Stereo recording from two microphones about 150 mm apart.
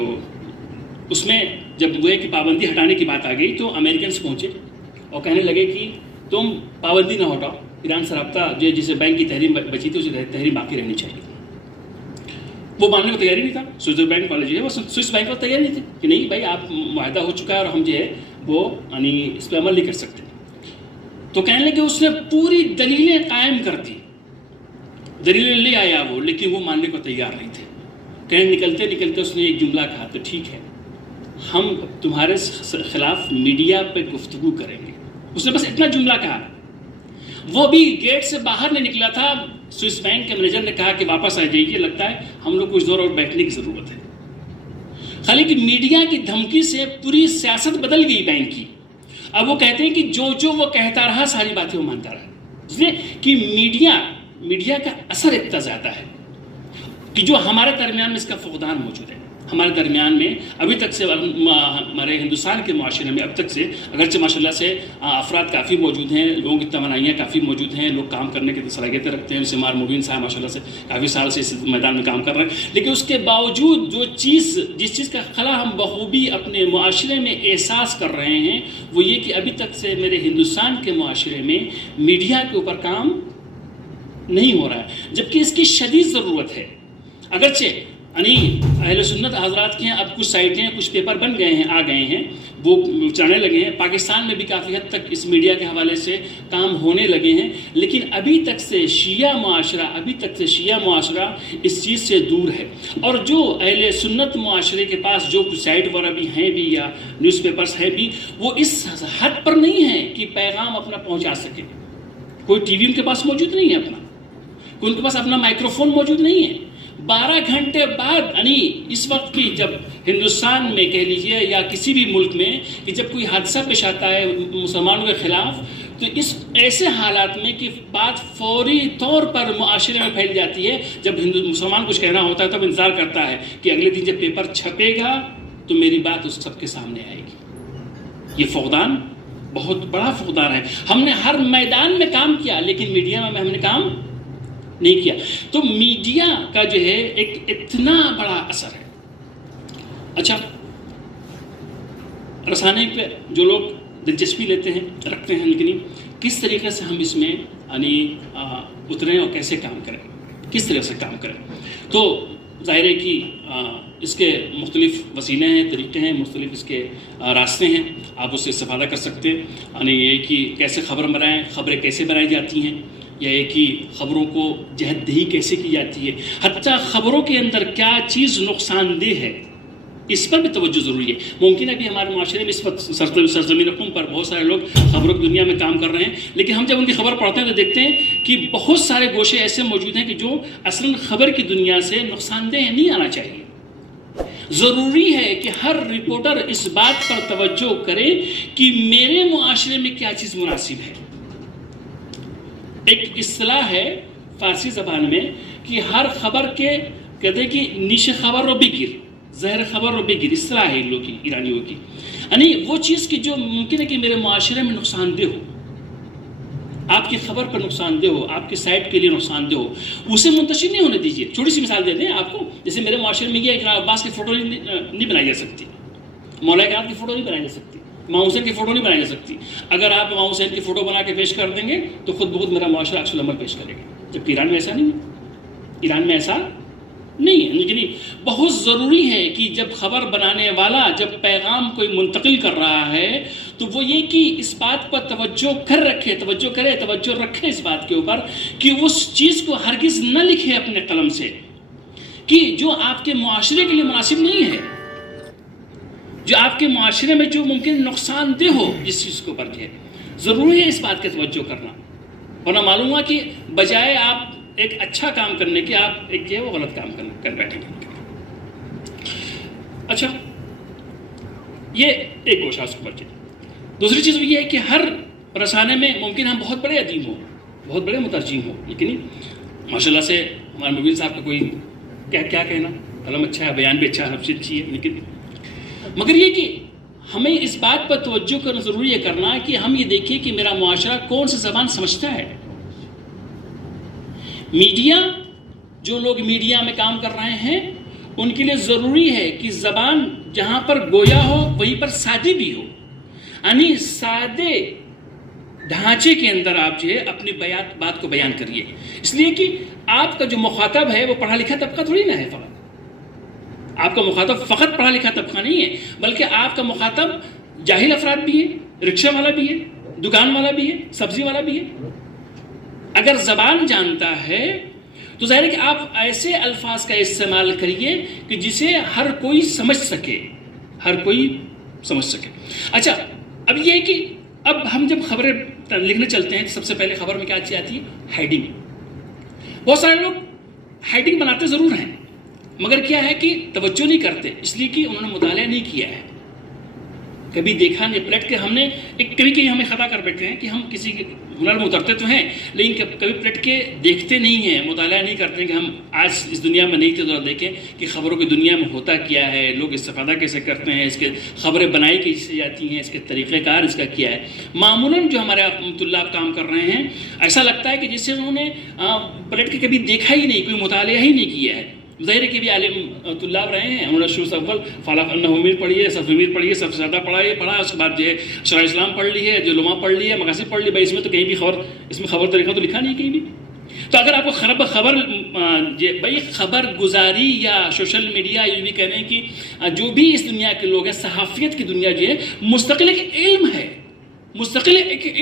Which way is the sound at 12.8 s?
35° left (ahead or behind).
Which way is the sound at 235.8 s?
40° left (ahead or behind).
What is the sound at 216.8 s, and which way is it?
A man's voice, 40° left (ahead or behind).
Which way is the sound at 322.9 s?
35° left (ahead or behind).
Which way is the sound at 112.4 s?
35° left (ahead or behind).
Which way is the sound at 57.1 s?
35° left (ahead or behind).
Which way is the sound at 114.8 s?
35° left (ahead or behind).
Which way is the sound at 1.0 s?
35° left (ahead or behind).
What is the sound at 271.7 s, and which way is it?
A man's voice, 35° left (ahead or behind).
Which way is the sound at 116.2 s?
35° left (ahead or behind).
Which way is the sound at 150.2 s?
35° left (ahead or behind).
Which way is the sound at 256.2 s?
35° left (ahead or behind).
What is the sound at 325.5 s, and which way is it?
A woman's voice, 35° left (ahead or behind).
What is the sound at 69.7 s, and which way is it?
A man's voice, 35° left (ahead or behind).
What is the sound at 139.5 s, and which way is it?
A man's voice, 35° left (ahead or behind).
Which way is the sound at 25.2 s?
35° left (ahead or behind).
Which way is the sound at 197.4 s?
40° left (ahead or behind).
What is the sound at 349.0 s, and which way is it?
A man's voice, 35° left (ahead or behind).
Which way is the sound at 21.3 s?
35° left (ahead or behind).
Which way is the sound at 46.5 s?
35° left (ahead or behind).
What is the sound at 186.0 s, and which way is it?
A man's voice, 40° left (ahead or behind).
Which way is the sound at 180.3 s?
35° left (ahead or behind).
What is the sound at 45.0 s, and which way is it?
Speech, 35° left (ahead or behind).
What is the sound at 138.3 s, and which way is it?
A woman's voice, 35° left (ahead or behind).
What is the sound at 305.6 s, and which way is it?
A man's voice, 35° left (ahead or behind).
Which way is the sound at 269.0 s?
35° left (ahead or behind).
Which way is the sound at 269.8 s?
35° left (ahead or behind).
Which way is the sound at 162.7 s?
35° left (ahead or behind).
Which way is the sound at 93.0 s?
35° left (ahead or behind).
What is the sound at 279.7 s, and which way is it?
A woman's voice, 35° left (ahead or behind).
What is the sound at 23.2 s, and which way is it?
A woman's voice, 35° left (ahead or behind).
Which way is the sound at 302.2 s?
35° left (ahead or behind).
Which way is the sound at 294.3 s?
40° left (ahead or behind).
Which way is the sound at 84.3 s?
35° left (ahead or behind).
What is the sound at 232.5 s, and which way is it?
A woman's voice, 40° left (ahead or behind).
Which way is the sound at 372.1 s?
35° left (ahead or behind).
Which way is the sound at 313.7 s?
35° left (ahead or behind).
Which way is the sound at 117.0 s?
35° left (ahead or behind).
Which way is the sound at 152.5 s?
35° left (ahead or behind).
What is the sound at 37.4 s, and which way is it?
Speech, 35° left (ahead or behind).